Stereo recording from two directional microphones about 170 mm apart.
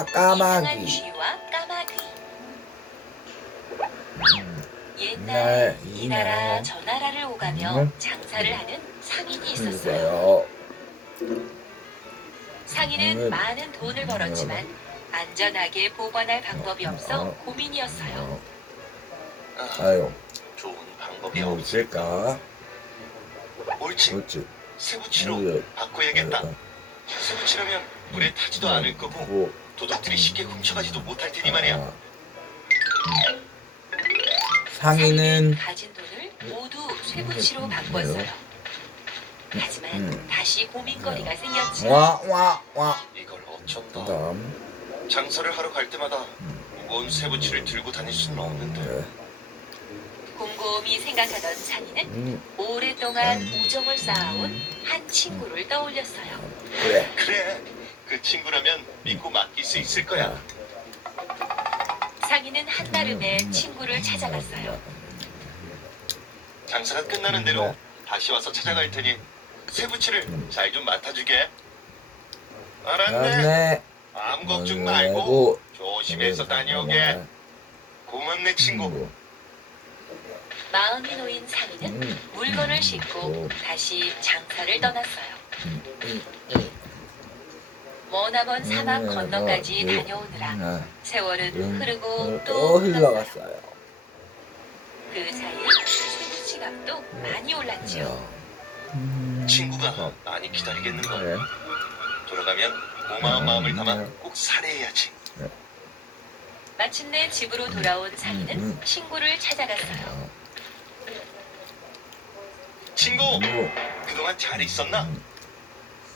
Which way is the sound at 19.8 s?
15° right (ahead or behind).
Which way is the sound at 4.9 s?
5° left (ahead or behind).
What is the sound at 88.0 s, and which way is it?
Speech, 10° left (ahead or behind).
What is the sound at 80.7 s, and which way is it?
Speech, 10° left (ahead or behind).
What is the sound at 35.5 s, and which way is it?
Music, 10° left (ahead or behind).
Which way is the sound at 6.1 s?
10° left (ahead or behind).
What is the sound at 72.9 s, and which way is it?
Speech, 10° left (ahead or behind).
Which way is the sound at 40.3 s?
10° left (ahead or behind).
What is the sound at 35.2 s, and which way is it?
Speech, 15° right (ahead or behind).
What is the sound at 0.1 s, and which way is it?
Music, 20° right (ahead or behind).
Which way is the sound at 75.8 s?
10° left (ahead or behind).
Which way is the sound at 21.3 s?
10° left (ahead or behind).